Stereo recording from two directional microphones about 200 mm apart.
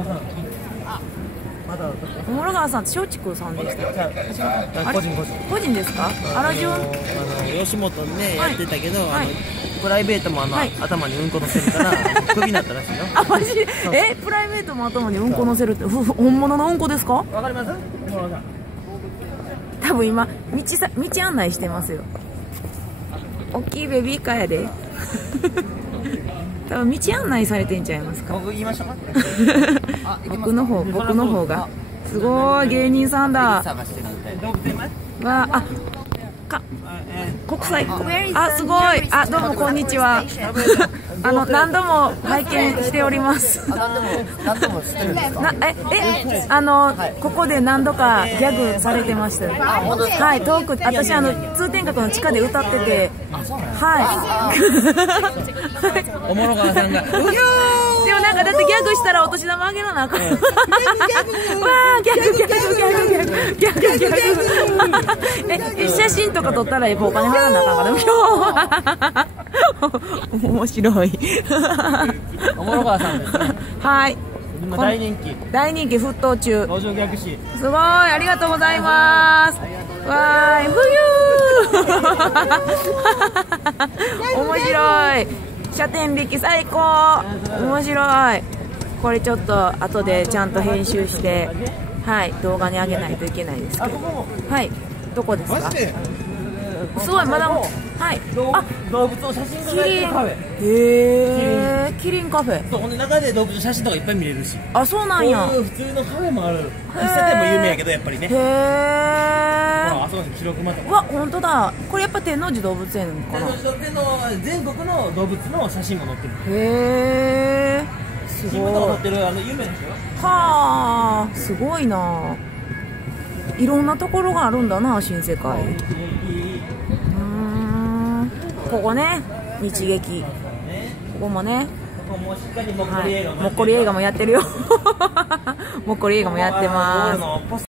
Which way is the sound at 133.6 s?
10° right (ahead or behind).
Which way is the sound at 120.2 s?
5° right (ahead or behind).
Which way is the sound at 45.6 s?
10° right (ahead or behind).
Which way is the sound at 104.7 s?
Centre (ahead or behind).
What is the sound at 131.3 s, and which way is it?
Speech, 20° right (ahead or behind).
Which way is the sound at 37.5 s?
Centre (ahead or behind).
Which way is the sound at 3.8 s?
35° right (ahead or behind).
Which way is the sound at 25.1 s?
5° right (ahead or behind).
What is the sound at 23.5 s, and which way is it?
Speech, 5° right (ahead or behind).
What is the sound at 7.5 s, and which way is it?
Speech, 40° left (ahead or behind).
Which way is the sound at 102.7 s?
35° right (ahead or behind).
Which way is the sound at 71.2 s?
35° right (ahead or behind).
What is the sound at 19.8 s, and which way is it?
Speech, 10° right (ahead or behind).